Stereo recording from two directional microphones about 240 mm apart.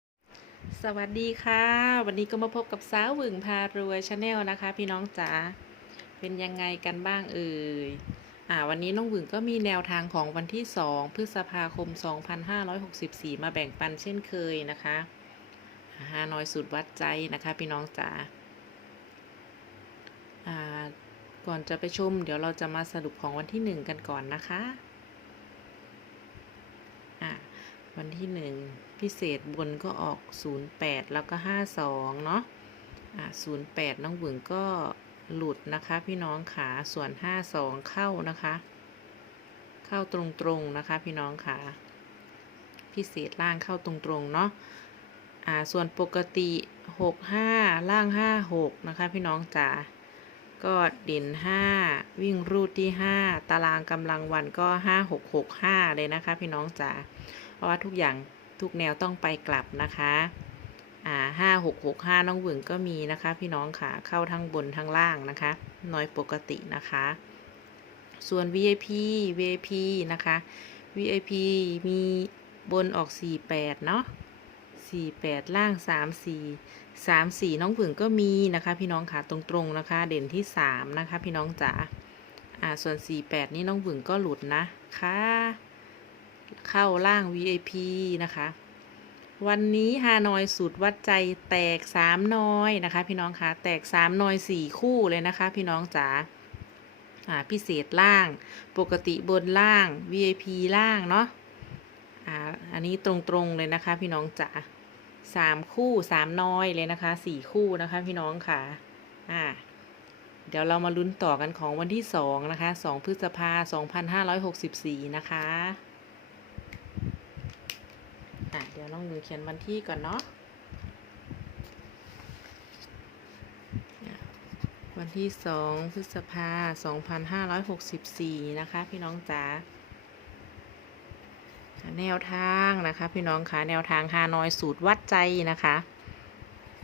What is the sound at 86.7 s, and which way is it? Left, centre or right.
A woman's voice, left.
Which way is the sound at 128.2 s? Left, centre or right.
Left.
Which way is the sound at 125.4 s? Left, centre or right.
Left.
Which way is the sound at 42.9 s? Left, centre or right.
Left.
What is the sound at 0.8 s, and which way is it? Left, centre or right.
Speech, left.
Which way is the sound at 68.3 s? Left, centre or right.
Left.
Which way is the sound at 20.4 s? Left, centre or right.
Left.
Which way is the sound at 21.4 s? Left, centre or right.
Left.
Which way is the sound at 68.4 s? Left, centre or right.
Left.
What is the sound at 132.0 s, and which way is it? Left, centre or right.
Speech, left.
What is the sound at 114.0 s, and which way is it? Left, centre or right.
Speech, left.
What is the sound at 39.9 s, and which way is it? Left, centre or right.
Speech, left.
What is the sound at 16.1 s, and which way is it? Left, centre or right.
Speech, left.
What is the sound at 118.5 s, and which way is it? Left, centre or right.
Speech, left.